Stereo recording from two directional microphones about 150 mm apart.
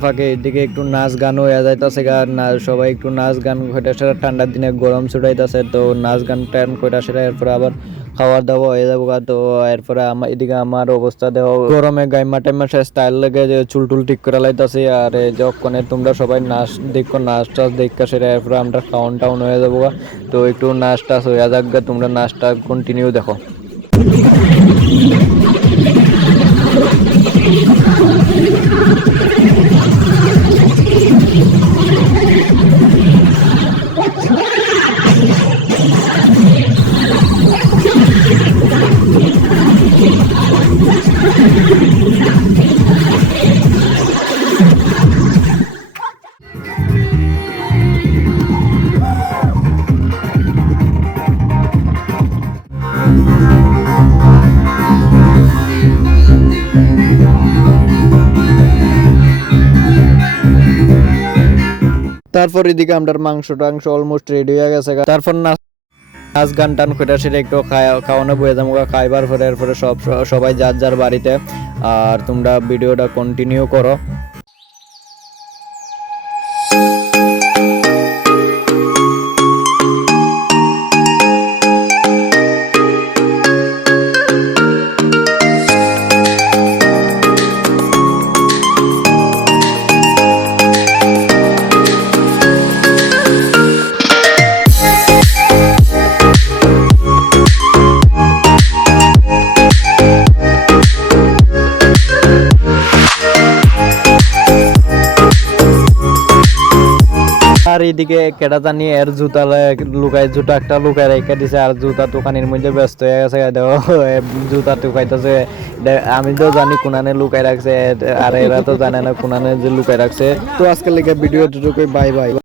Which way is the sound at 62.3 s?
60° right (ahead or behind).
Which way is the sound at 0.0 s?
60° right (ahead or behind).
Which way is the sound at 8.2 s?
65° right (ahead or behind).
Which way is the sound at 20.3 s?
20° right (ahead or behind).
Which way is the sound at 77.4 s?
Centre (ahead or behind).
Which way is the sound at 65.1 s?
65° right (ahead or behind).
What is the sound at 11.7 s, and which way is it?
Speech, 55° right (ahead or behind).